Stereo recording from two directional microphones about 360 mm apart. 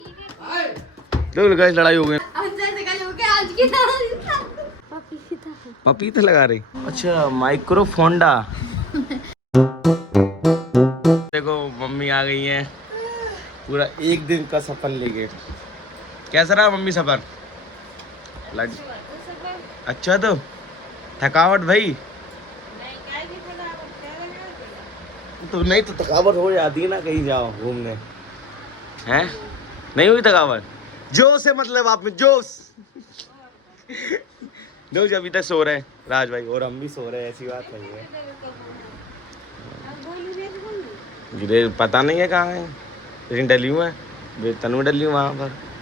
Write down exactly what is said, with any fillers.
देखो गाइस लड़ाई हो गई। आज की पपीता लगा रही। अच्छा माइक्रोफोंडा। देखो मम्मी आ गई है पूरा एक दिन का सफर लेके। कैसा रहा मम्मी सफर? लग अच्छा तो थकावट भाई तो नहीं तो थकावट हो जाती है ना कहीं जाओ घूमने हैं। नहीं हुई थकावट? जोश है मतलब आप में जोश। लोग अभी तक सो रहे हैं राज भाई और हम भी सो रहे हैं, ऐसी बात नहीं है। पता नहीं है कहाँ है लेकिन डली हुआ है तनु डली हूँ वहाँ पर।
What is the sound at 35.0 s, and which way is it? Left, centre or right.
Speech, centre.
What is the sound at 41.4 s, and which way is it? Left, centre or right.
Speech, centre.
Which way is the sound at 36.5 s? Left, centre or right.
Right.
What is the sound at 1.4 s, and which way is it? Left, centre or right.
Speech, centre.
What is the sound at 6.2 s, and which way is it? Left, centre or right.
Speech, centre.